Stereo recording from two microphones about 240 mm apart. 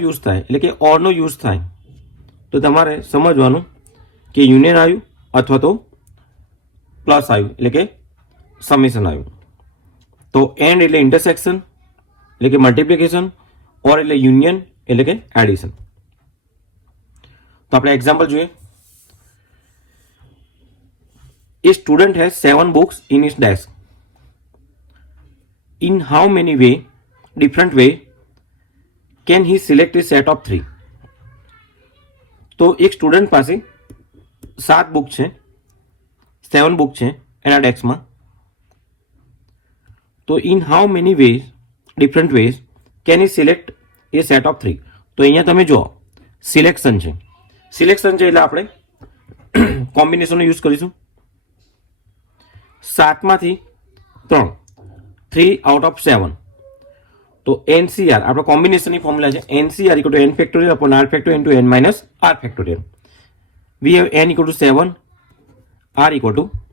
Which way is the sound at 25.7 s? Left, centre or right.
Left.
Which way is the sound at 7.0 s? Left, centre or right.
Left.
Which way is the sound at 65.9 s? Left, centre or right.
Left.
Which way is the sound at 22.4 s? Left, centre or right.
Left.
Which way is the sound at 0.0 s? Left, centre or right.
Left.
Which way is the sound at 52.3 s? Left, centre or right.
Left.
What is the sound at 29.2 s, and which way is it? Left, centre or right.
Speech, left.